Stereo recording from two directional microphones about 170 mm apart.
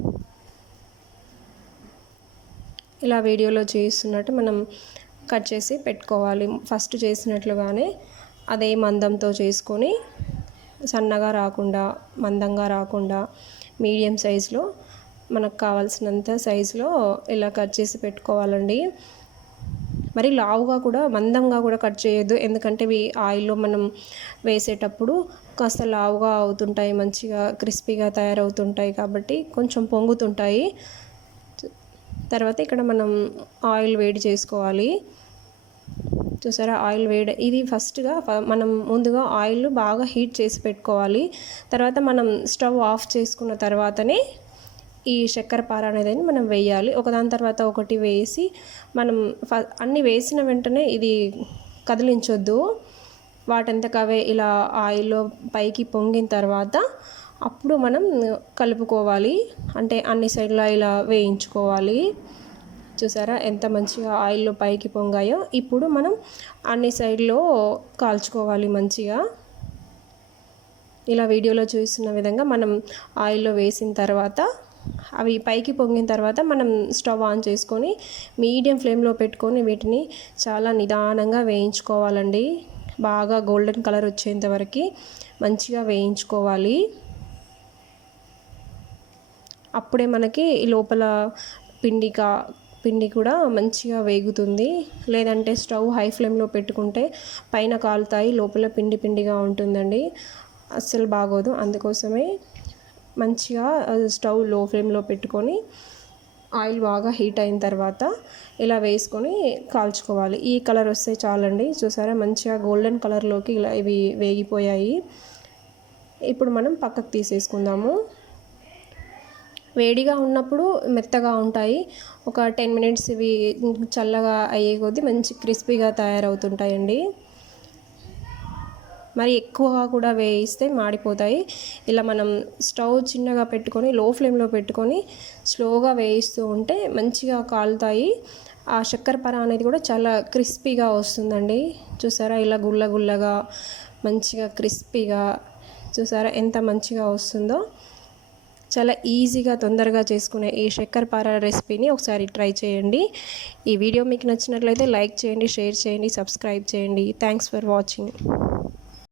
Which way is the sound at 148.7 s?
45° right (ahead or behind).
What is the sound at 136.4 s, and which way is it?
A man's voice, 35° right (ahead or behind).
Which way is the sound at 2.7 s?
45° right (ahead or behind).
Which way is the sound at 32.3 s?
45° right (ahead or behind).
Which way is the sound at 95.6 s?
30° right (ahead or behind).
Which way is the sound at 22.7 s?
40° right (ahead or behind).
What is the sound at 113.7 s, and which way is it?
A woman's voice, 30° right (ahead or behind).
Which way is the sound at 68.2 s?
35° right (ahead or behind).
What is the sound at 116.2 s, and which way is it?
A woman's voice, 30° right (ahead or behind).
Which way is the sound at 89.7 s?
40° right (ahead or behind).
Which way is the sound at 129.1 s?
40° right (ahead or behind).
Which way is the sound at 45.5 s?
40° right (ahead or behind).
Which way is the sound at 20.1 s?
40° right (ahead or behind).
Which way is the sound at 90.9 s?
40° right (ahead or behind).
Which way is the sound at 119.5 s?
40° right (ahead or behind).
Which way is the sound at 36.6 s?
45° right (ahead or behind).